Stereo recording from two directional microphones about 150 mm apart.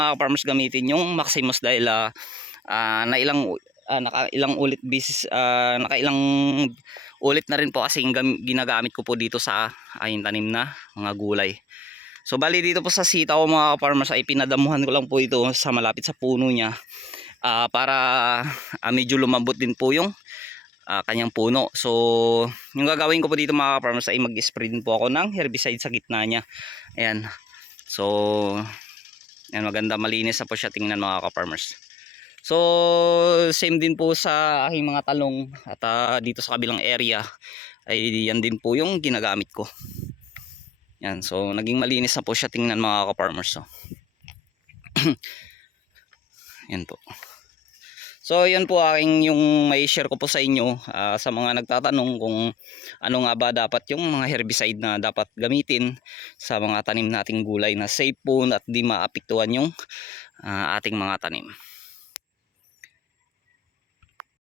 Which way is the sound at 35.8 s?
20° left (ahead or behind).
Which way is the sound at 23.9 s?
30° right (ahead or behind).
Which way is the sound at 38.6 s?
30° left (ahead or behind).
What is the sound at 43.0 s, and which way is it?
Speech, centre (ahead or behind).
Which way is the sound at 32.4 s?
25° left (ahead or behind).